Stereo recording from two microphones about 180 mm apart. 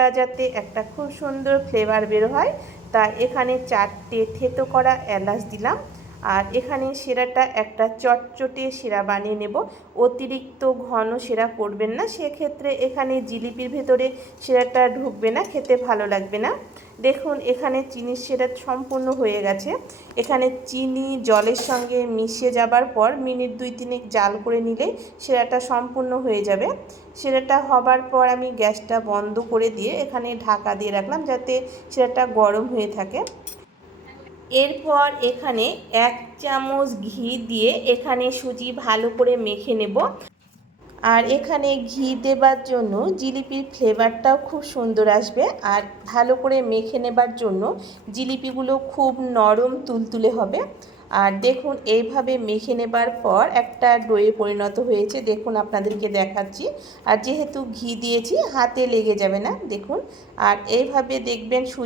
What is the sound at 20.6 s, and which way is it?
A woman's voice, 15° right (ahead or behind).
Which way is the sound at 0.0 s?
15° right (ahead or behind).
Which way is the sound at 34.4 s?
15° right (ahead or behind).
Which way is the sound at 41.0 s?
30° right (ahead or behind).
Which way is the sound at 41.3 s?
25° right (ahead or behind).